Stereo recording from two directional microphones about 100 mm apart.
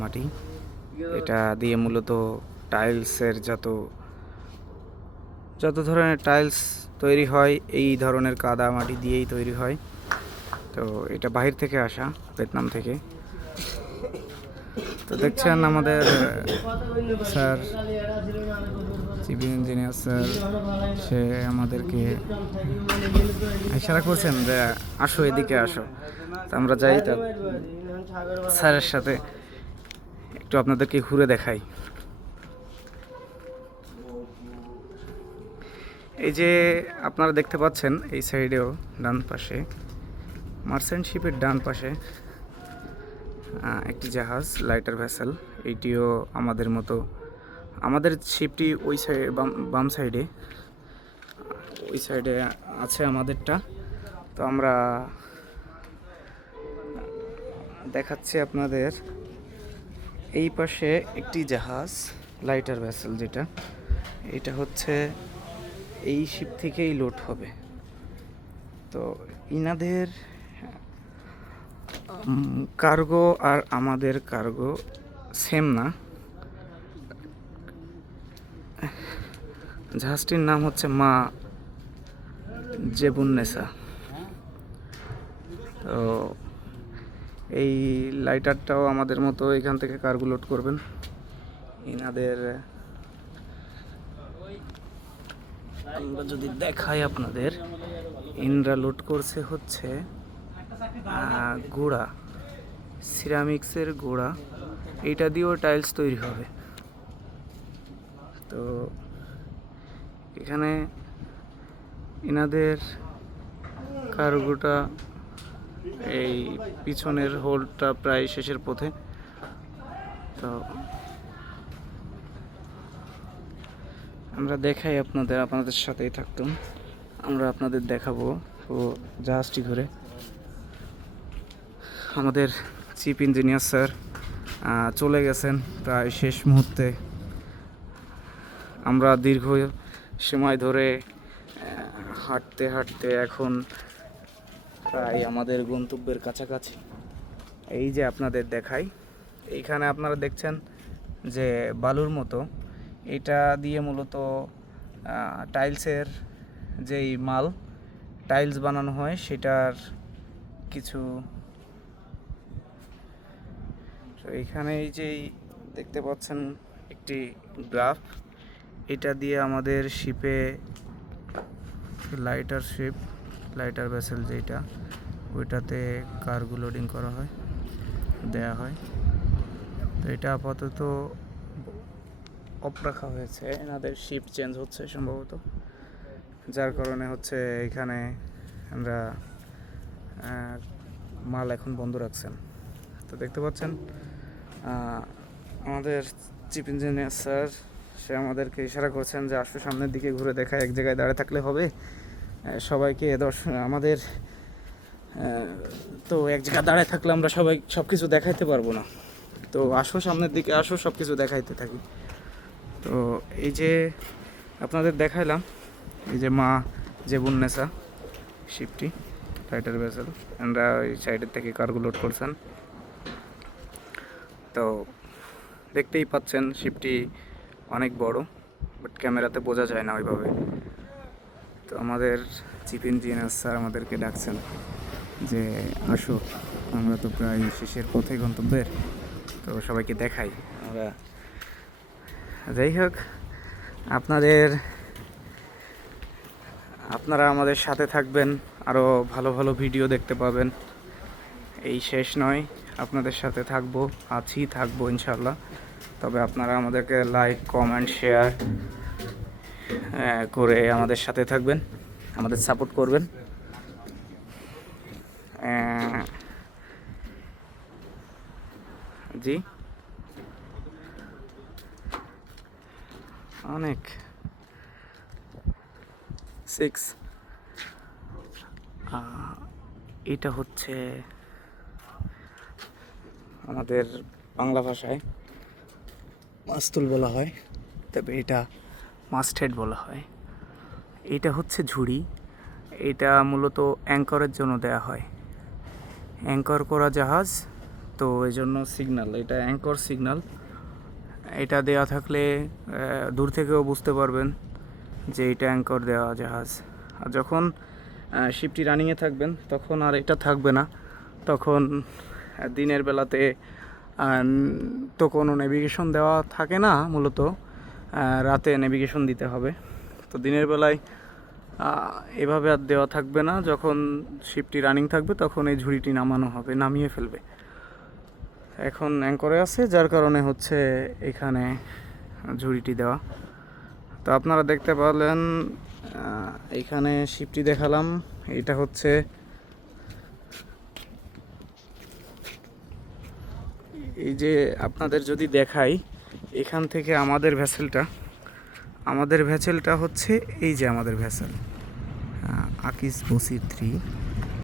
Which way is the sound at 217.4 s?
5° right (ahead or behind).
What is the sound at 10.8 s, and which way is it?
Speech, 20° right (ahead or behind).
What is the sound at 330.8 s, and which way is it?
Speech, 20° right (ahead or behind).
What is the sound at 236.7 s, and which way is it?
Speech, 20° right (ahead or behind).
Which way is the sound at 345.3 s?
20° left (ahead or behind).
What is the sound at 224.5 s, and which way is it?
Speech, centre (ahead or behind).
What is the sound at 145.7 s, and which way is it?
Speech, 90° left.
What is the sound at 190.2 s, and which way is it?
Speech, 15° left (ahead or behind).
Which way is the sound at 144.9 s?
45° left (ahead or behind).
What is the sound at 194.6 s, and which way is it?
Speech, 15° left (ahead or behind).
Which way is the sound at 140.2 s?
30° right (ahead or behind).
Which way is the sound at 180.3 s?
20° right (ahead or behind).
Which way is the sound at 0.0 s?
10° right (ahead or behind).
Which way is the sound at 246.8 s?
25° left (ahead or behind).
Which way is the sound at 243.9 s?
30° left (ahead or behind).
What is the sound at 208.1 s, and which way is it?
Speech, 50° left (ahead or behind).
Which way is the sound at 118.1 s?
5° right (ahead or behind).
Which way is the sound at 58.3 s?
25° right (ahead or behind).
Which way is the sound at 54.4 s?
10° right (ahead or behind).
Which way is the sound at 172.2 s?
10° right (ahead or behind).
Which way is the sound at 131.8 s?
45° right (ahead or behind).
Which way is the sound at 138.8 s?
15° right (ahead or behind).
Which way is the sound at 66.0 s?
10° right (ahead or behind).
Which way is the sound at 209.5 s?
50° left (ahead or behind).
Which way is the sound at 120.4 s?
30° right (ahead or behind).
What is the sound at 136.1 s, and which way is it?
Speech, 5° right (ahead or behind).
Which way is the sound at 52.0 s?
50° right (ahead or behind).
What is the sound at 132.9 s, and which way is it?
Speech, 10° right (ahead or behind).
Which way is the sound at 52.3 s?
90° right.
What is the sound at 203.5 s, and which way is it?
Speech, 35° left (ahead or behind).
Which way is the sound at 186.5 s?
10° left (ahead or behind).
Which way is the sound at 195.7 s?
10° right (ahead or behind).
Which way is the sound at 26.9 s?
40° right (ahead or behind).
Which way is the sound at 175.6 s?
Centre (ahead or behind).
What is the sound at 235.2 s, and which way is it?
Speech, 20° right (ahead or behind).